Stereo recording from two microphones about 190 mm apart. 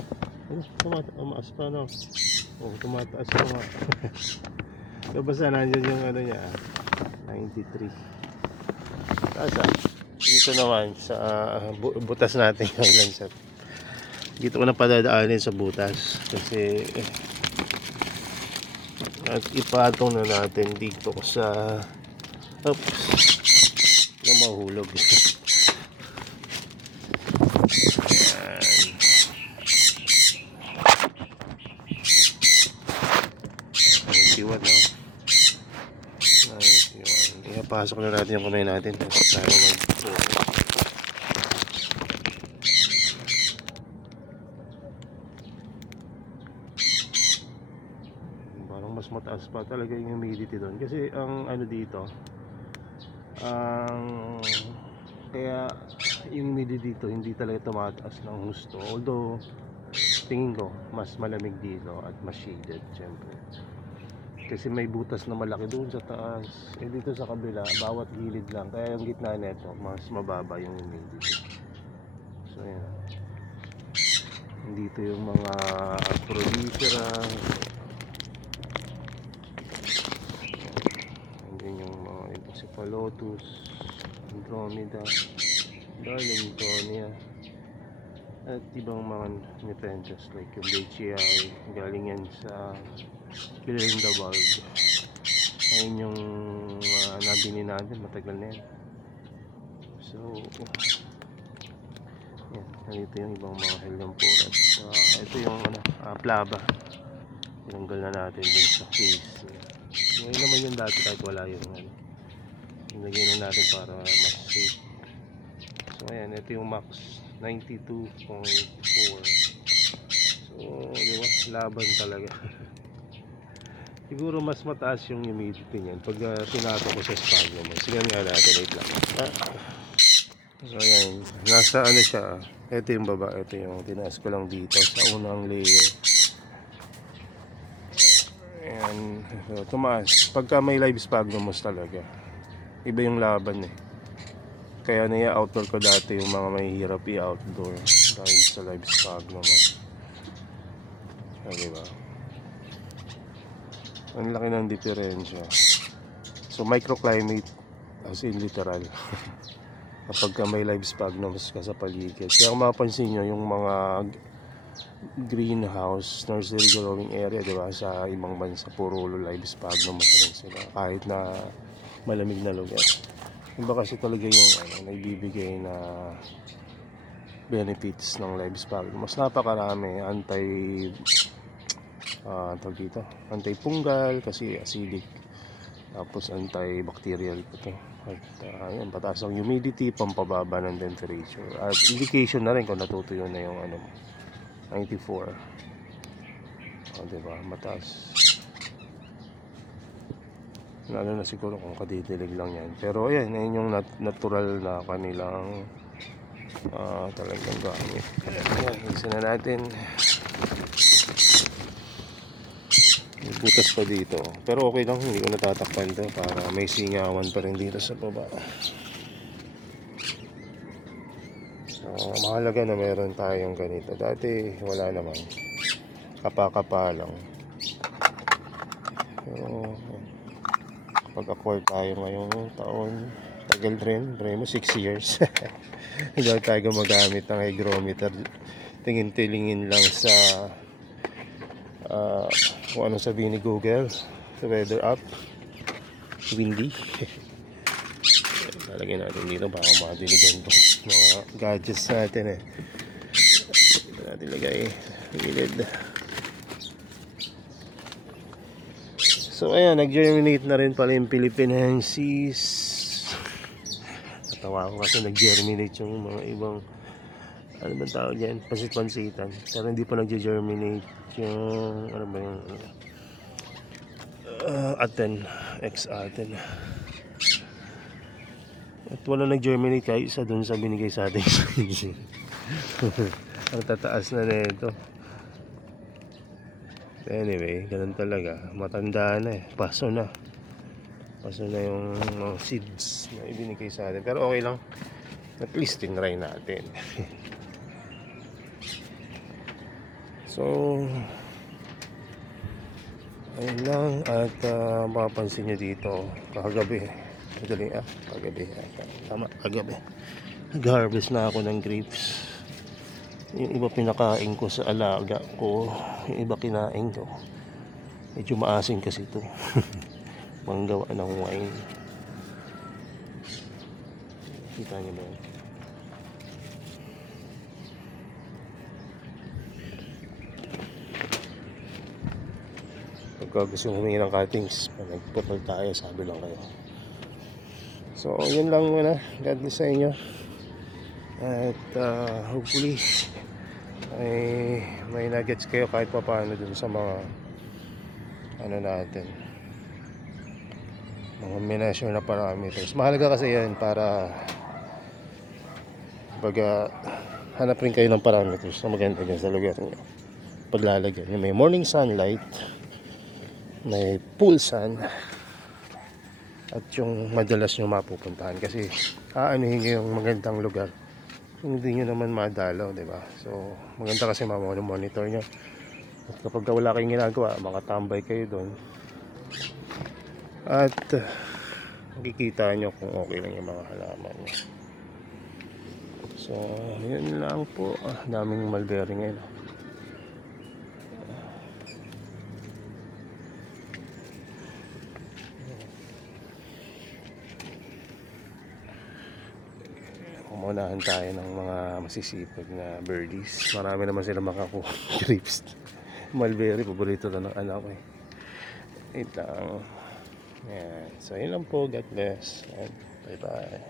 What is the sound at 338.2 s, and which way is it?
Speech, 15° right (ahead or behind).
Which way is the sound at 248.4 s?
30° right (ahead or behind).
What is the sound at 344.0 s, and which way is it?
Speech, 10° right (ahead or behind).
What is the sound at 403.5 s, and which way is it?
A man's voice, 15° right (ahead or behind).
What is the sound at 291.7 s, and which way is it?
Speech, 10° right (ahead or behind).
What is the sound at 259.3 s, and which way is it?
Speech, centre (ahead or behind).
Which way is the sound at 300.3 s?
15° right (ahead or behind).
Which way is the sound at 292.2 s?
5° left (ahead or behind).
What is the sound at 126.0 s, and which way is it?
Speech, 25° left (ahead or behind).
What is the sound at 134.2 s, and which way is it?
Speech, 20° left (ahead or behind).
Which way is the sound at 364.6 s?
15° right (ahead or behind).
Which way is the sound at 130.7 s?
25° left (ahead or behind).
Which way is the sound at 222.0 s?
5° right (ahead or behind).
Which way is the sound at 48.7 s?
25° left (ahead or behind).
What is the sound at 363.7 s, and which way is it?
Speech, 25° right (ahead or behind).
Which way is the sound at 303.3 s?
15° right (ahead or behind).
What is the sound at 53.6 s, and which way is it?
Speech, 25° left (ahead or behind).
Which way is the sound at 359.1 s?
15° right (ahead or behind).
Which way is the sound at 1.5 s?
45° left (ahead or behind).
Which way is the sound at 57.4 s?
20° left (ahead or behind).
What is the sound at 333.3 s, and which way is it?
Speech, 15° right (ahead or behind).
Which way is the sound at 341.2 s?
20° right (ahead or behind).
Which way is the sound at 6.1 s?
35° left (ahead or behind).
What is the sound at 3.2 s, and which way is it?
Speech, 55° left (ahead or behind).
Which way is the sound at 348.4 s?
5° right (ahead or behind).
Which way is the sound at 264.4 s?
15° left (ahead or behind).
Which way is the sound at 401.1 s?
15° right (ahead or behind).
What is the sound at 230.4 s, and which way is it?
Horse, 30° left (ahead or behind).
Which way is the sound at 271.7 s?
10° left (ahead or behind).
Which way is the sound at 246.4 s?
30° right (ahead or behind).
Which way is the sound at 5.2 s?
35° left (ahead or behind).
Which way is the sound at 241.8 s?
20° right (ahead or behind).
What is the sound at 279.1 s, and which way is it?
Speech, centre (ahead or behind).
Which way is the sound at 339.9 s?
30° right (ahead or behind).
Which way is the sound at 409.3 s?
20° right (ahead or behind).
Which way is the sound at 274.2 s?
Centre (ahead or behind).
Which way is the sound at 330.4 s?
40° left (ahead or behind).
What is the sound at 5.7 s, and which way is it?
Speech, 55° left (ahead or behind).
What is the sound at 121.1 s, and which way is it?
Speech, 25° left (ahead or behind).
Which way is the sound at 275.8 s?
Centre (ahead or behind).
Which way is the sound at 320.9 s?
10° right (ahead or behind).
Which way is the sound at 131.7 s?
5° left (ahead or behind).